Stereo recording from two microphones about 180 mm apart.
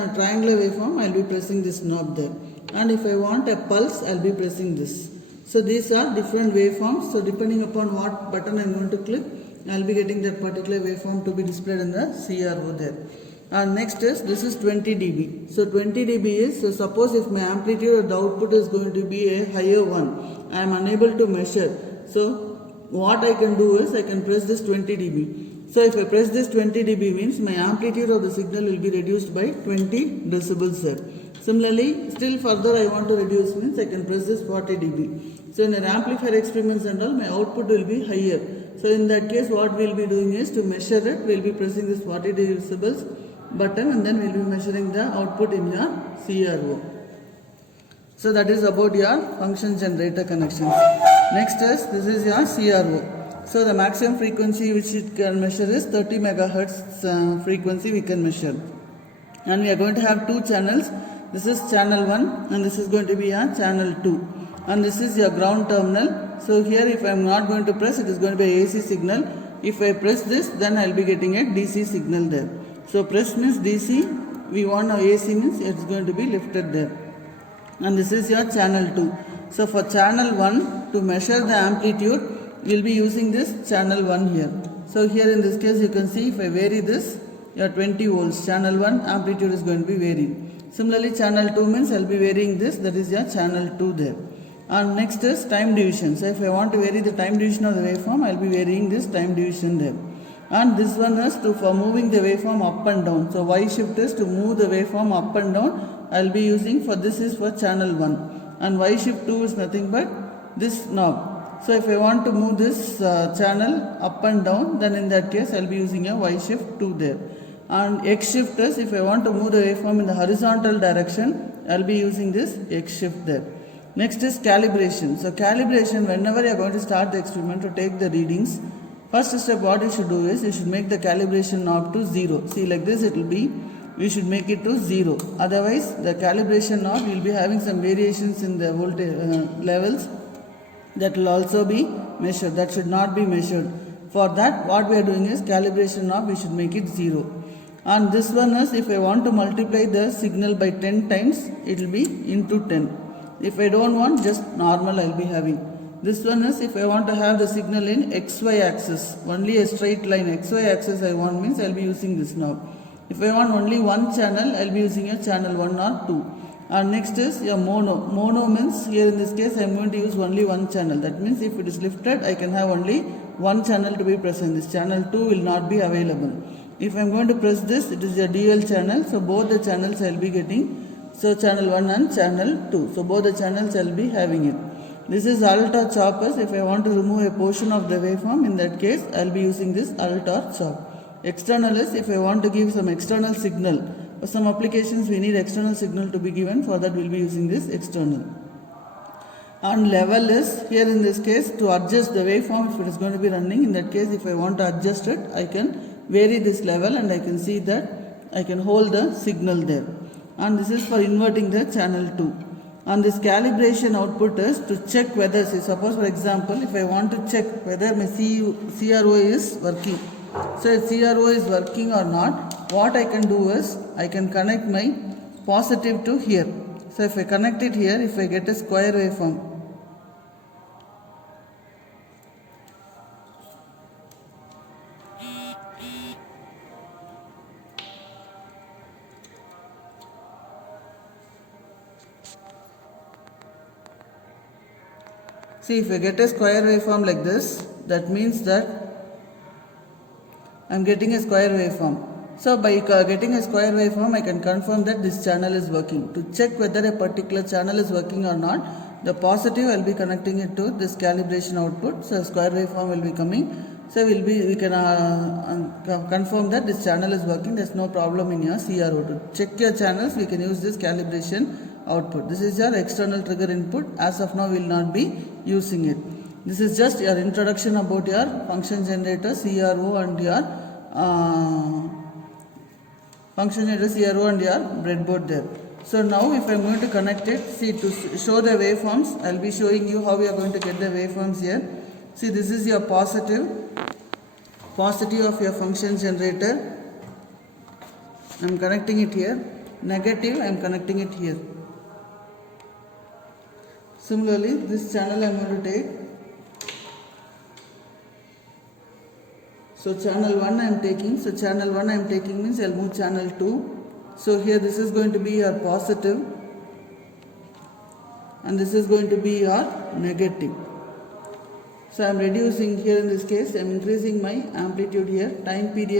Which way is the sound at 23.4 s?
45° left (ahead or behind).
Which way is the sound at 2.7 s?
45° left (ahead or behind).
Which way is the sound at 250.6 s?
60° left (ahead or behind).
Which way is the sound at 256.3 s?
60° left (ahead or behind).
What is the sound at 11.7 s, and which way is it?
A man's voice, 65° left (ahead or behind).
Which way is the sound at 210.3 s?
40° left (ahead or behind).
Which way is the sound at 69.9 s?
40° left (ahead or behind).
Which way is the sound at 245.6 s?
70° left (ahead or behind).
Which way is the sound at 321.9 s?
50° left (ahead or behind).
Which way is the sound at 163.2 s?
50° left (ahead or behind).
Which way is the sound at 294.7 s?
70° left (ahead or behind).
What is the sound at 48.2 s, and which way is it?
A man's voice, 65° left (ahead or behind).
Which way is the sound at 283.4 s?
55° left (ahead or behind).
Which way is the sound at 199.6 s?
45° left (ahead or behind).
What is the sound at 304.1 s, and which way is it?
A woman's voice, 65° left (ahead or behind).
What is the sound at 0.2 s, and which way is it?
A man's voice, 50° left (ahead or behind).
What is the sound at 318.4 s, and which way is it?
Speech, 55° left (ahead or behind).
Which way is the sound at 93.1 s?
50° left (ahead or behind).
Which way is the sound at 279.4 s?
55° left (ahead or behind).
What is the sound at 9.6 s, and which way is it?
A man's voice, 45° left (ahead or behind).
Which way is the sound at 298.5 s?
65° left (ahead or behind).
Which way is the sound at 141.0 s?
45° left (ahead or behind).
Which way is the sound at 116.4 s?
50° left (ahead or behind).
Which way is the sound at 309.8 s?
65° left (ahead or behind).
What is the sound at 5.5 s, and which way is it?
A man's voice, 45° left (ahead or behind).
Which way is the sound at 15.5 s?
30° left (ahead or behind).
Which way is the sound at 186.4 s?
45° left (ahead or behind).